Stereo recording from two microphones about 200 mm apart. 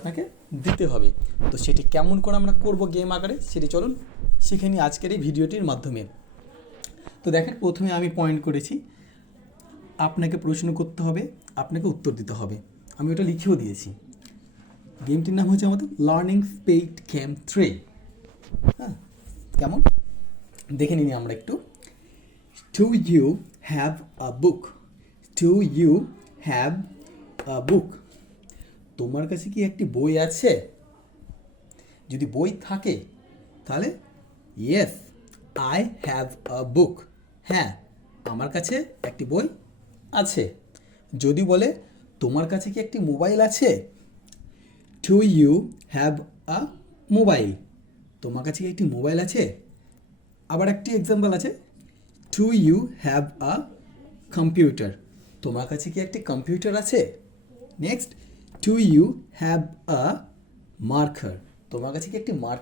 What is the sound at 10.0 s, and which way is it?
Speech, 60° left (ahead or behind).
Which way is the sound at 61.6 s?
50° left (ahead or behind).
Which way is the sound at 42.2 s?
50° left (ahead or behind).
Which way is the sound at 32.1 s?
50° left (ahead or behind).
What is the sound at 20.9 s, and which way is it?
Speech, 50° left (ahead or behind).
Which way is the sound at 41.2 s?
55° left (ahead or behind).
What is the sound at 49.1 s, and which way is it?
A woman's voice, 30° left (ahead or behind).